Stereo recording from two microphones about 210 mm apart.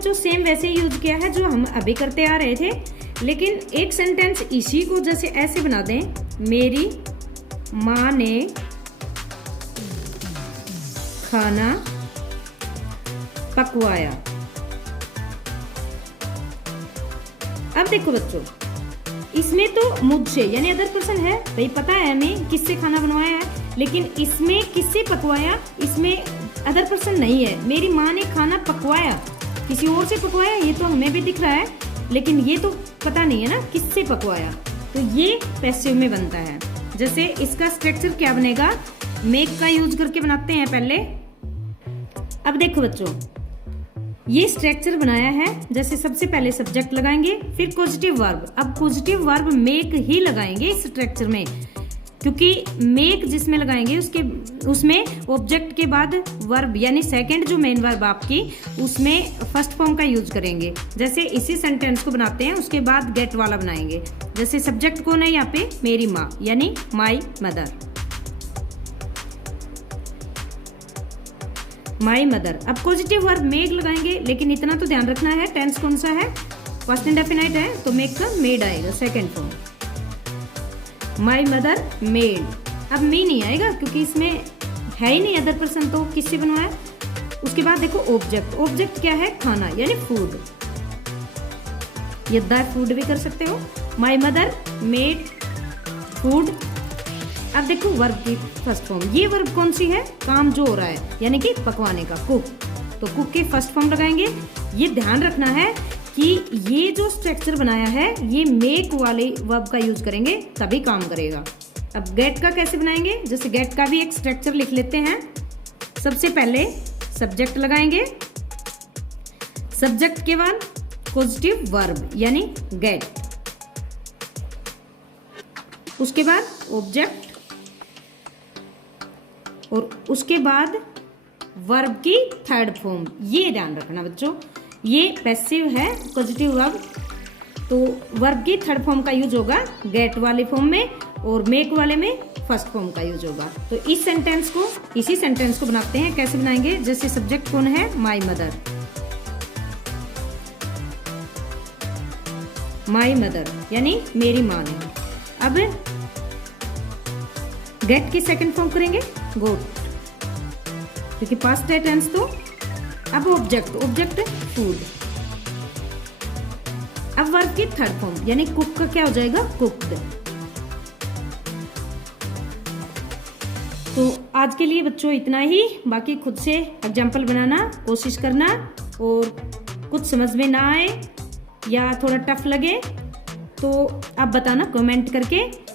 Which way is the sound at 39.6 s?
45° right (ahead or behind).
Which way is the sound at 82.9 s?
35° right (ahead or behind).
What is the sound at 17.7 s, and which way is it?
Speech, 40° right (ahead or behind).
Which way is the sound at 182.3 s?
35° right (ahead or behind).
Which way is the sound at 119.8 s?
45° right (ahead or behind).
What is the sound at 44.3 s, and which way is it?
A woman's voice, 35° right (ahead or behind).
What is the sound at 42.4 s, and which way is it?
A woman's voice, 35° right (ahead or behind).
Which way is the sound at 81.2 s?
40° right (ahead or behind).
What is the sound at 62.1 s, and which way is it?
A woman's voice, 50° right (ahead or behind).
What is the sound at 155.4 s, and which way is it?
Speech, 40° right (ahead or behind).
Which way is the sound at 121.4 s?
40° right (ahead or behind).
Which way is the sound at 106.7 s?
40° right (ahead or behind).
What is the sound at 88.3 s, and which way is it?
Speech, 35° right (ahead or behind).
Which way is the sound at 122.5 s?
Centre (ahead or behind).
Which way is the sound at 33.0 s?
35° right (ahead or behind).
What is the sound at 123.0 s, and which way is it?
Music, centre (ahead or behind).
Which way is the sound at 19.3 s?
30° right (ahead or behind).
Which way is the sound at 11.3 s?
40° right (ahead or behind).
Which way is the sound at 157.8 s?
40° right (ahead or behind).